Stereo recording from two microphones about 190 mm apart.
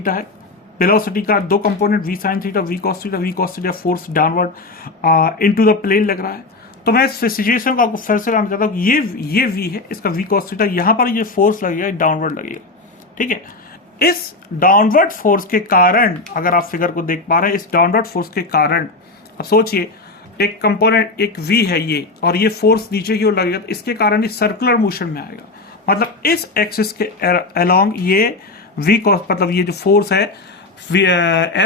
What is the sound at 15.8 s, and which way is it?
Speech, 50° left (ahead or behind).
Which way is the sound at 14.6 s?
45° left (ahead or behind).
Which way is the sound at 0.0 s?
50° left (ahead or behind).